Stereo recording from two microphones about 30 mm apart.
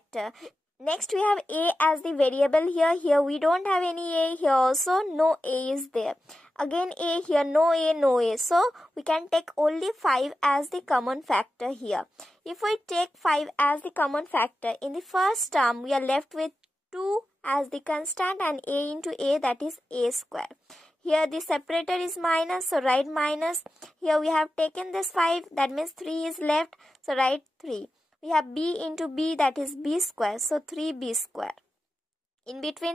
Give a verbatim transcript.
Next we have a as the variable here. Here we don't have any a. Here also no a is there. Again a here, no a, no a. So we can take only five as the common factor here. If we take five as the common factor, in the first term we are left with two as the constant and a into a, that is a square. Here the separator is minus, so write minus. Here we have taken this five, that means three is left, so write three. We have b into b, that is b square, so three b square. In between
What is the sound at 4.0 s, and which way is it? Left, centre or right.
A woman's voice, left.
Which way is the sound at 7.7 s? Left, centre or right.
Left.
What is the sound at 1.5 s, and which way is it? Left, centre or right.
A child's voice, left.